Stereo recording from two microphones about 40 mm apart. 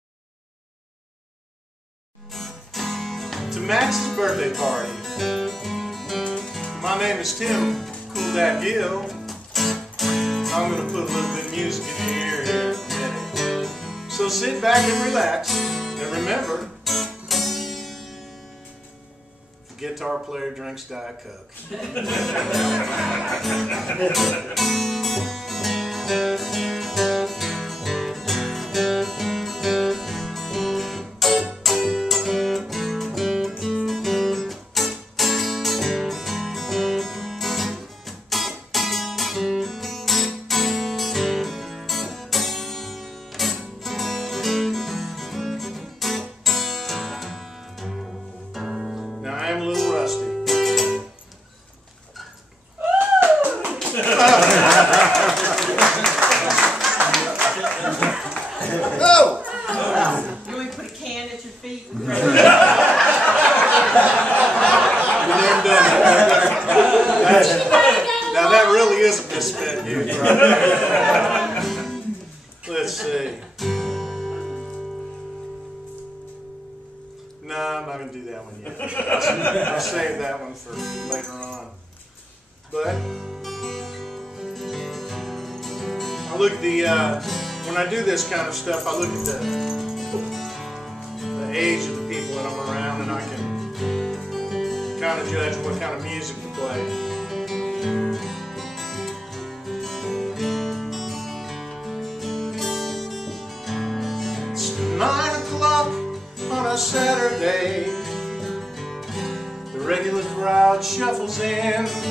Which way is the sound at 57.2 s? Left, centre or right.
Right.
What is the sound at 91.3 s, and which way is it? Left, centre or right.
Music, centre.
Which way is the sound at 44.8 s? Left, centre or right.
Centre.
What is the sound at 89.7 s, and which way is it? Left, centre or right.
Music, centre.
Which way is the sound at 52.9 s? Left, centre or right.
Right.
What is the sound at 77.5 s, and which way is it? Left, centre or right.
Speech, centre.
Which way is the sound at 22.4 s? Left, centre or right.
Centre.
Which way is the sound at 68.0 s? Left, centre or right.
Centre.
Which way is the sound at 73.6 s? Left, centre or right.
Centre.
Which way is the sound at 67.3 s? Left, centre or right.
Centre.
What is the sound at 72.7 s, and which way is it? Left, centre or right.
Speech, centre.